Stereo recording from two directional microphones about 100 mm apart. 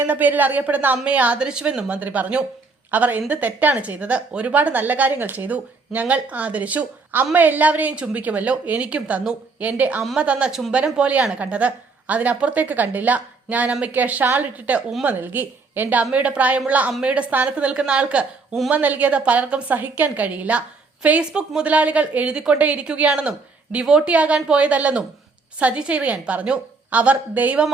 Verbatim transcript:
എന്ന പേരിൽ അറിയപ്പെടുന്ന അമ്മയെ ആദരിച്ചുവെന്നും മന്ത്രി പറഞ്ഞു. അവർ എന്ത് തെറ്റാണ് ചെയ്തത്? ഒരുപാട് നല്ല കാര്യങ്ങൾ ചെയ്തു, ഞങ്ങൾ ആദരിച്ചു. അമ്മ എല്ലാവരെയും ചുംബിക്കുമല്ലോ, എനിക്കും തന്നു. എന്റെ അമ്മ തന്ന ചുംബനം പോലെയാണ് കണ്ടത്, അതിനപ്പുറത്തേക്ക് കണ്ടില്ല. ഞാൻ അമ്മയ്ക്ക് ഷാൾ ഇട്ടിട്ട് ഉമ്മ നൽകി. എന്റെ അമ്മയുടെ പ്രായമുള്ള അമ്മയുടെ സ്ഥാനത്ത് നിൽക്കുന്ന ആൾക്ക് ഉമ്മ നൽകിയത് പലർക്കും സഹിക്കാൻ കഴിയില്ല. ഫേസ്ബുക്ക് മുതലാളികൾ എഴുതിക്കൊണ്ടേയിരിക്കുകയാണെന്നും ഡിവോട്ടിയാകാൻ പോയതല്ലെന്നും സജി ചെറിയാൻ പറഞ്ഞു. അവർ ദൈവം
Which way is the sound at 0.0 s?
15° right (ahead or behind).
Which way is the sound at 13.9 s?
15° right (ahead or behind).